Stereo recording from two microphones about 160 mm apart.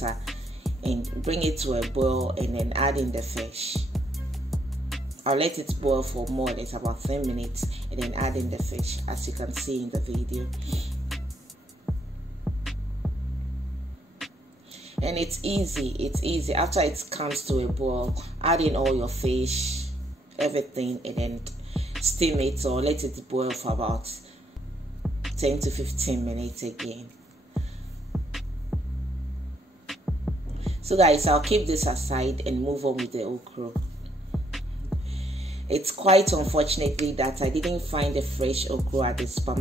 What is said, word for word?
water and bring it to a boil, and then add in the fish. I'll let it boil for more, it's about ten minutes, and then add in the fish, as you can see in the video. And it's easy, it's easy. After it comes to a boil, add in all your fish, everything, and then steam it or let it boil for about ten to fifteen minutes again. So guys, I'll keep this aside and move on with the okra. It's quite unfortunately that I didn't find a fresh okra at the supermarket.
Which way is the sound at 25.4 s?
40° right (ahead or behind).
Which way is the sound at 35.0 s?
40° right (ahead or behind).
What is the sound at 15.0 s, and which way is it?
Speech, 40° right (ahead or behind).